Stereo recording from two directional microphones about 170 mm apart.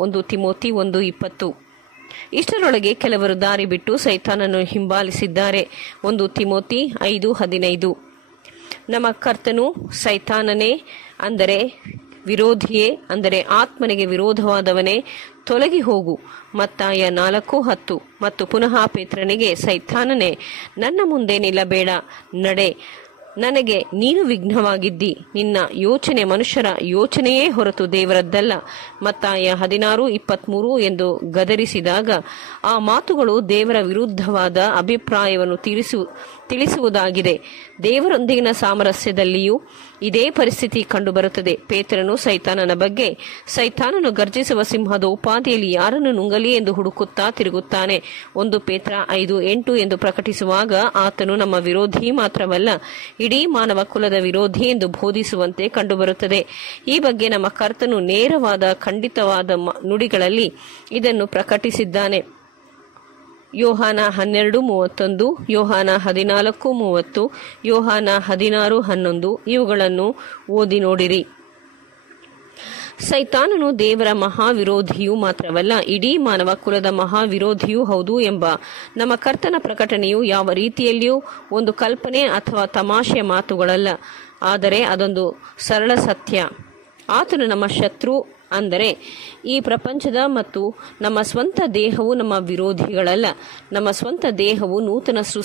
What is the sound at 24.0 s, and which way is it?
A woman's voice, 55° right (ahead or behind).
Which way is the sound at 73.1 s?
45° right (ahead or behind).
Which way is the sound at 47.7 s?
50° right (ahead or behind).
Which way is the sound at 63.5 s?
50° right (ahead or behind).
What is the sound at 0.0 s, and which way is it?
Speech, 55° right (ahead or behind).